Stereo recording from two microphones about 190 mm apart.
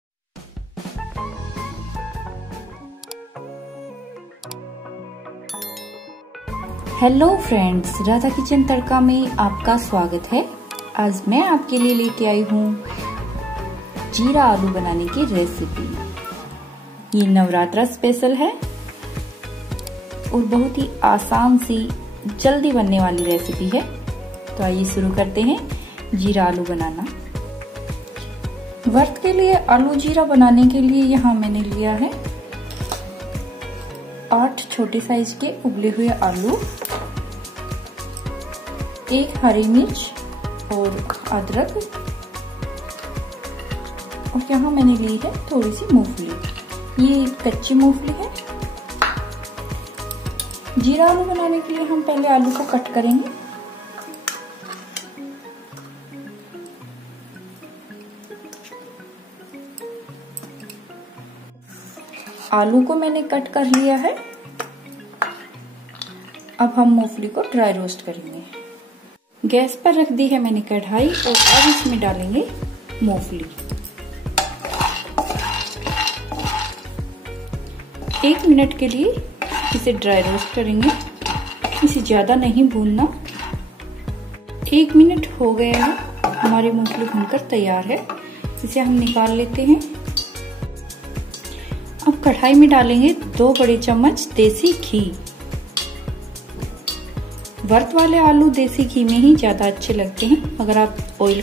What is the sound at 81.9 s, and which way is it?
Dishes, 40° right (ahead or behind).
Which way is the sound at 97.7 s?
40° right (ahead or behind).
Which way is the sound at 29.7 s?
25° right (ahead or behind).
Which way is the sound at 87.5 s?
45° right (ahead or behind).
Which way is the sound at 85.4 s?
40° right (ahead or behind).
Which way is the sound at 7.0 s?
15° right (ahead or behind).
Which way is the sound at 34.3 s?
25° right (ahead or behind).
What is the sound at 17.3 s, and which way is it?
Speech, 10° right (ahead or behind).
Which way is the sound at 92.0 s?
35° right (ahead or behind).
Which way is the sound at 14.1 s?
15° right (ahead or behind).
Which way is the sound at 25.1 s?
15° right (ahead or behind).